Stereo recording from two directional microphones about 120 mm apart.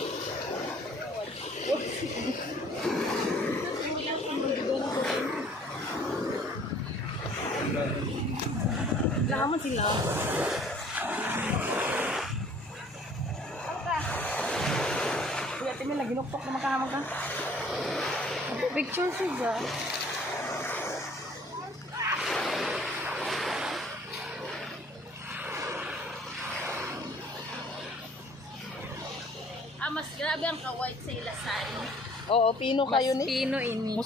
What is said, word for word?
Lama sila. Kuya, timin lagi nuktok na makahamag ka. Picture siya. Ah, mas grabe ang ka-white sa Ilasay. Oo, pino kayo ni. Mas pino ini.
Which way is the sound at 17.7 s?
Centre (ahead or behind).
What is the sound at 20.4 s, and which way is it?
Vehicle, 15° left (ahead or behind).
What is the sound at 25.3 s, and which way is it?
Vehicle, 10° right (ahead or behind).